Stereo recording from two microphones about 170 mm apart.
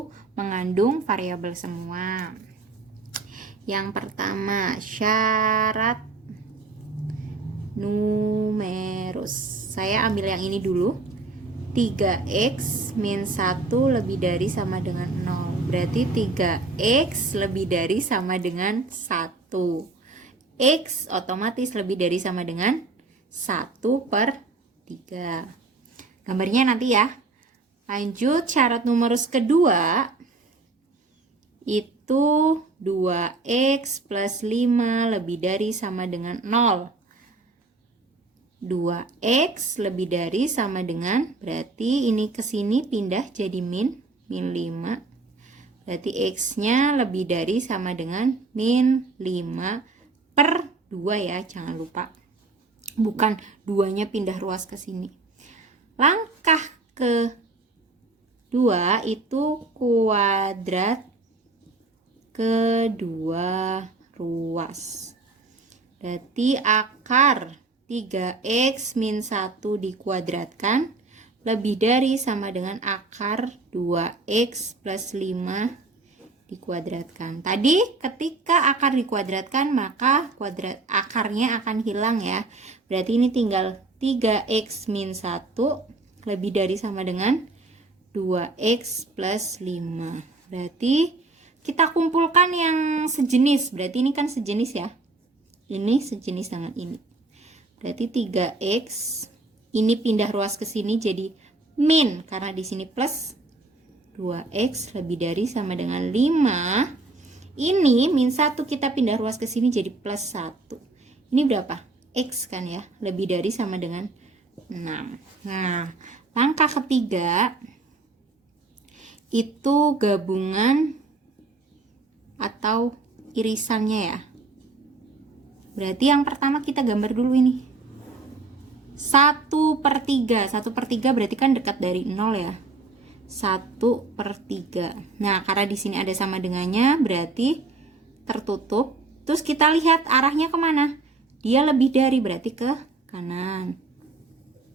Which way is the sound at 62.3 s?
45° right (ahead or behind).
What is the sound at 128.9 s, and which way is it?
A woman's voice, 45° right (ahead or behind).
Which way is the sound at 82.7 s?
40° right (ahead or behind).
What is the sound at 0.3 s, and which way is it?
A woman's voice, 45° right (ahead or behind).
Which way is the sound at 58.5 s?
40° right (ahead or behind).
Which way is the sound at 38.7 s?
45° right (ahead or behind).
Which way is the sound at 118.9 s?
45° right (ahead or behind).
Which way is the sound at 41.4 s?
45° right (ahead or behind).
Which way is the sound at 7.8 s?
50° right (ahead or behind).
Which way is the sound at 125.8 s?
45° right (ahead or behind).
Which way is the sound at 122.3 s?
45° right (ahead or behind).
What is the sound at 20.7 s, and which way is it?
Speech, 45° right (ahead or behind).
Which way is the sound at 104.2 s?
40° right (ahead or behind).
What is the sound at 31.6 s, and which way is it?
Speech, 45° right (ahead or behind).